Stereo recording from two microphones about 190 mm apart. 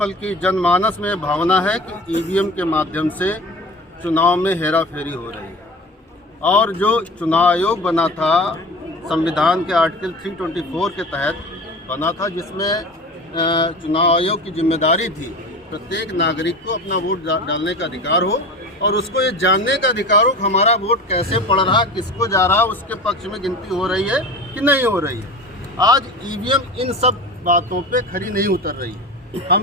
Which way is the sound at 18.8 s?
60° left (ahead or behind).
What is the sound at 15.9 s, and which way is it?
Speech, 70° left (ahead or behind).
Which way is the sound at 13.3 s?
25° left (ahead or behind).